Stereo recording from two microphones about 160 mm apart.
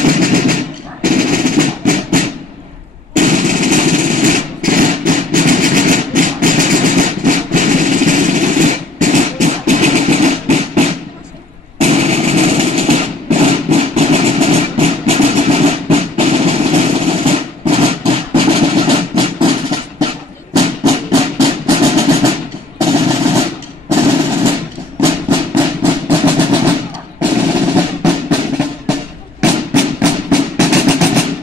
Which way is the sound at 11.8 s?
45° right (ahead or behind).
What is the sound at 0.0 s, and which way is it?
Gunshot, 60° right (ahead or behind).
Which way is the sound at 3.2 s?
55° right (ahead or behind).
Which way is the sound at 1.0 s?
60° right (ahead or behind).